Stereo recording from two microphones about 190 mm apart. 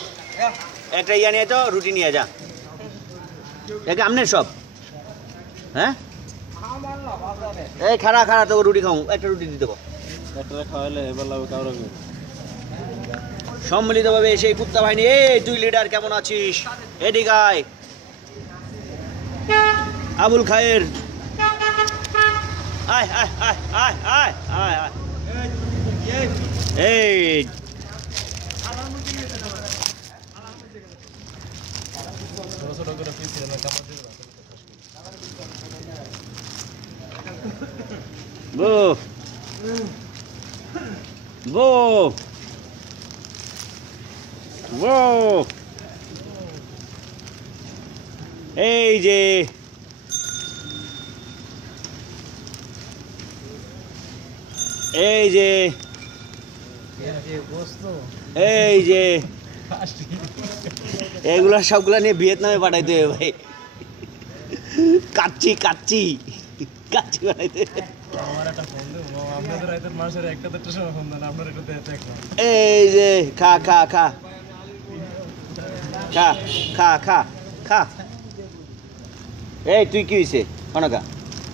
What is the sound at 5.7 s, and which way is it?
Speech, 15° right (ahead or behind).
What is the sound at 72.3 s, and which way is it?
A man's voice, 20° right (ahead or behind).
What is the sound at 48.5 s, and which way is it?
Speech, 20° right (ahead or behind).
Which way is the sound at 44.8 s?
20° right (ahead or behind).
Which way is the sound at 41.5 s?
25° right (ahead or behind).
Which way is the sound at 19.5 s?
40° left (ahead or behind).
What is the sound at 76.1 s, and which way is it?
A man's voice, 20° right (ahead or behind).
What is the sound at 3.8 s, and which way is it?
A man's voice, 20° right (ahead or behind).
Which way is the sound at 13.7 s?
20° right (ahead or behind).